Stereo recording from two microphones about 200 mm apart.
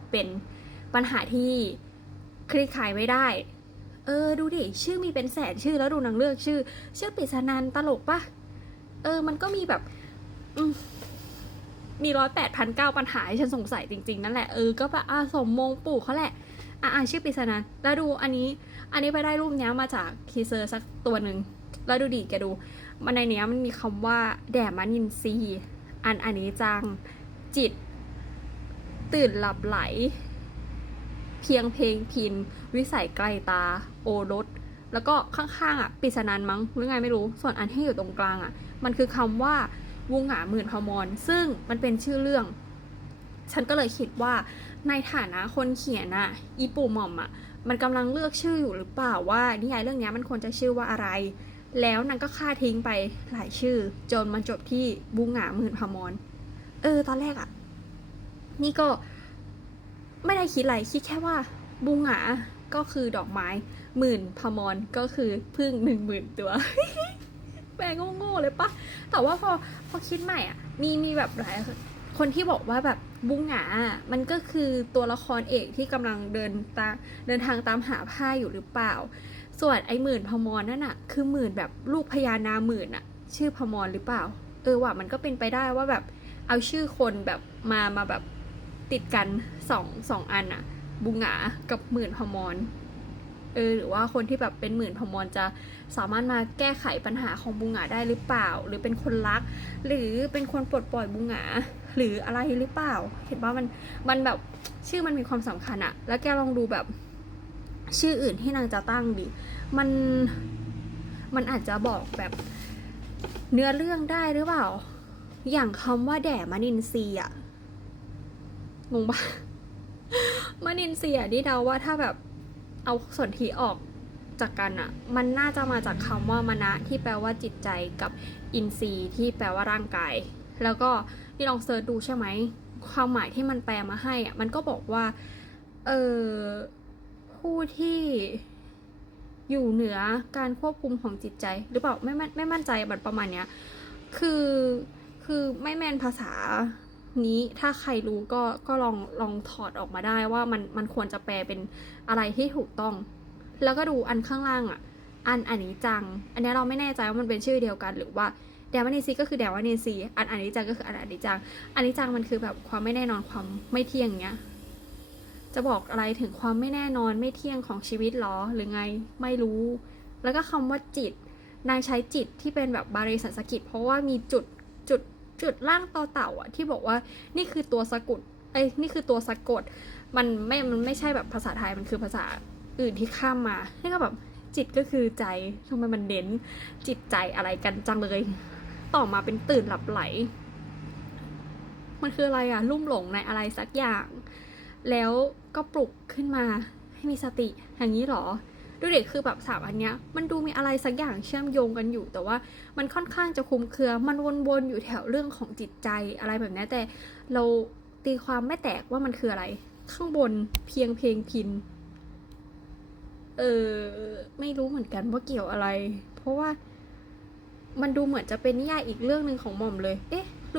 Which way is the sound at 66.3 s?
15° left (ahead or behind).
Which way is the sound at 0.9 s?
15° left (ahead or behind).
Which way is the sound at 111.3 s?
15° left (ahead or behind).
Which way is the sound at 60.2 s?
15° left (ahead or behind).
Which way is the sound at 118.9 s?
20° left (ahead or behind).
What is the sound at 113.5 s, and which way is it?
A woman's voice, 10° left (ahead or behind).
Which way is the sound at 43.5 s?
15° left (ahead or behind).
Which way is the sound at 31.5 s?
15° left (ahead or behind).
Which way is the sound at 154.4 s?
15° left (ahead or behind).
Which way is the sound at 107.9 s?
15° left (ahead or behind).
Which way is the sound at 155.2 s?
15° left (ahead or behind).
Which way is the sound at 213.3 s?
20° left (ahead or behind).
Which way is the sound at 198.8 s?
15° left (ahead or behind).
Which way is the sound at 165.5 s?
15° left (ahead or behind).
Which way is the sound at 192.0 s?
15° left (ahead or behind).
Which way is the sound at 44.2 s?
15° left (ahead or behind).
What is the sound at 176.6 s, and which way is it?
A woman's voice, 15° left (ahead or behind).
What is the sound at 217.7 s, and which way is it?
A woman's voice, 15° left (ahead or behind).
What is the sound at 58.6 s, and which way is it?
A woman's voice, 10° left (ahead or behind).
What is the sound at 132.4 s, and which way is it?
A woman's voice, 15° left (ahead or behind).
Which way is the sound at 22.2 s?
15° left (ahead or behind).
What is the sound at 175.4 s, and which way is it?
A woman's voice, 15° left (ahead or behind).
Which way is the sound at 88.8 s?
15° left (ahead or behind).